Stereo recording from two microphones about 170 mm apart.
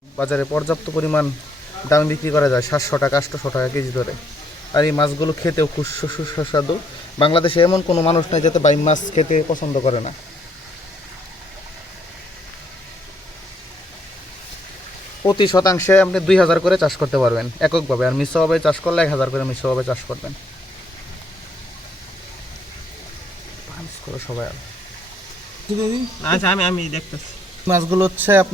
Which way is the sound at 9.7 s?
35° left (ahead or behind).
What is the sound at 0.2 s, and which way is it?
A man's voice, 5° left (ahead or behind).